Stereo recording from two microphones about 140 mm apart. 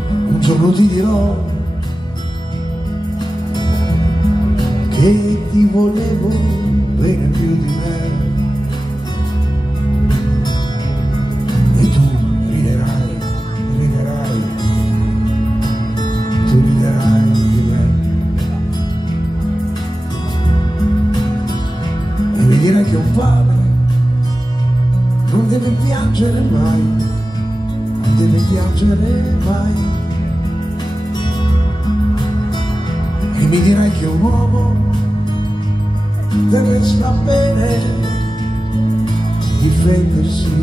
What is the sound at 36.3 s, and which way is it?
Music, 30° left (ahead or behind).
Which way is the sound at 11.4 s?
30° left (ahead or behind).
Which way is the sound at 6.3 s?
30° left (ahead or behind).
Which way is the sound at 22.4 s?
30° left (ahead or behind).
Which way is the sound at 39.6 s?
35° left (ahead or behind).